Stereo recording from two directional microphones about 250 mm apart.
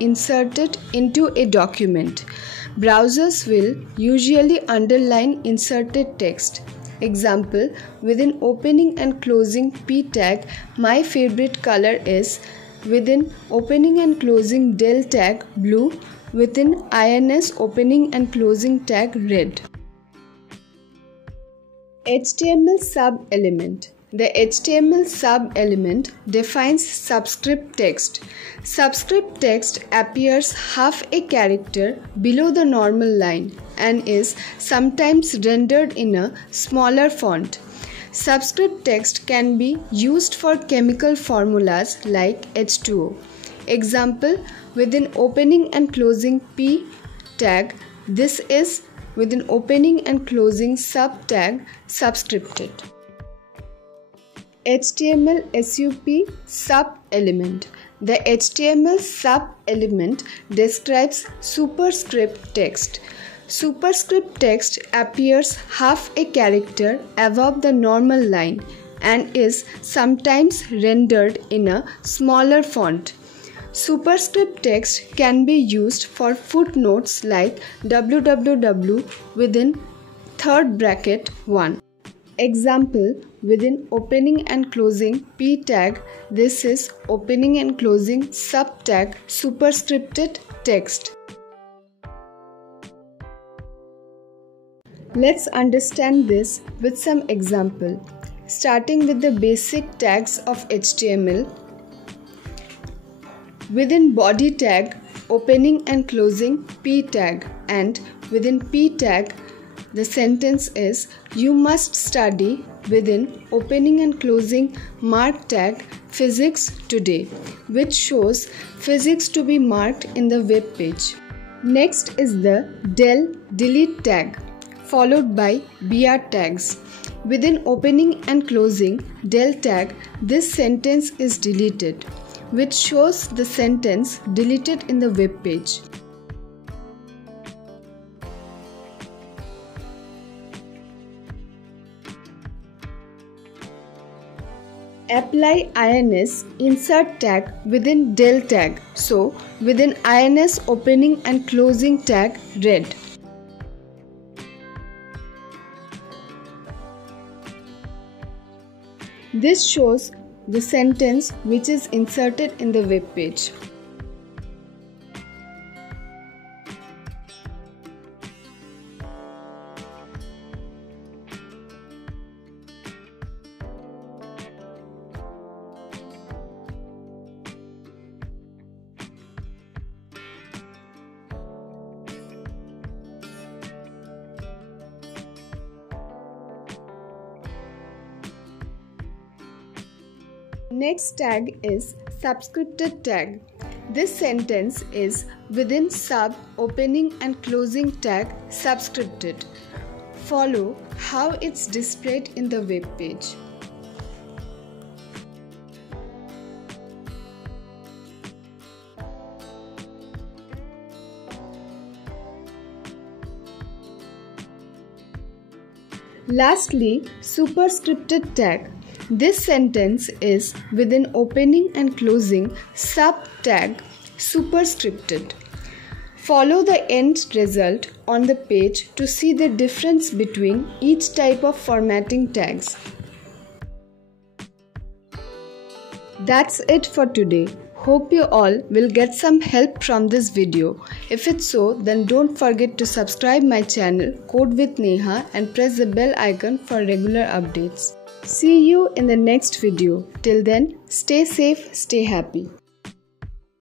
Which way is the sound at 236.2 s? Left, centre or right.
Left.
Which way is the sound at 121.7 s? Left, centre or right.
Left.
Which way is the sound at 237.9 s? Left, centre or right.
Left.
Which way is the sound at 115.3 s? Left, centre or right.
Left.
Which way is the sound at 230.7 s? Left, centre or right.
Left.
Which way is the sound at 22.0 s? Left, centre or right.
Left.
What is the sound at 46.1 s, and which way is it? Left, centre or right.
Speech, left.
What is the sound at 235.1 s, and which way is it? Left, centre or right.
Music, centre.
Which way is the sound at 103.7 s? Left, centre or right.
Left.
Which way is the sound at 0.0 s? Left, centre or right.
Left.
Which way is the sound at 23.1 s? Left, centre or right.
Left.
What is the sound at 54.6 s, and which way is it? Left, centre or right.
A woman's voice, left.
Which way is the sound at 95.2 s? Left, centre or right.
Left.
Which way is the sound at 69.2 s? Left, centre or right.
Left.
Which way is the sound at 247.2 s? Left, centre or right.
Left.